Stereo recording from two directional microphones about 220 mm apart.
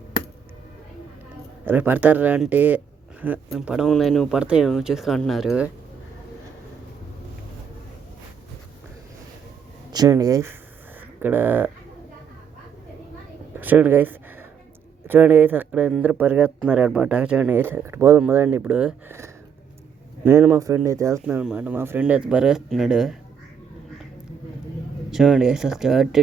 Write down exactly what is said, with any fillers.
రేపు పడతారా అంటే పడవలే, నువ్వు పడతాయేమో చూసుకుంటున్నారు. చూడండి గైస్, ఇక్కడ చూడండి గైస్ చూడండి గైస్ అక్కడ అందరూ పరిగెత్తున్నారు అనమాట. చూడండి గైస్ అక్కడ పోదాం మొదలండి. ఇప్పుడు నేను మా ఫ్రెండ్ అయితే వెళ్తున్నాను అనమాట. మా ఫ్రెండ్ అయితే పరిగెత్తున్నాడు. చూడండి గైస్ అక్కడ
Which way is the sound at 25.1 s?
Centre (ahead or behind).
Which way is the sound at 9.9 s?
15° right (ahead or behind).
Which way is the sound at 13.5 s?
10° right (ahead or behind).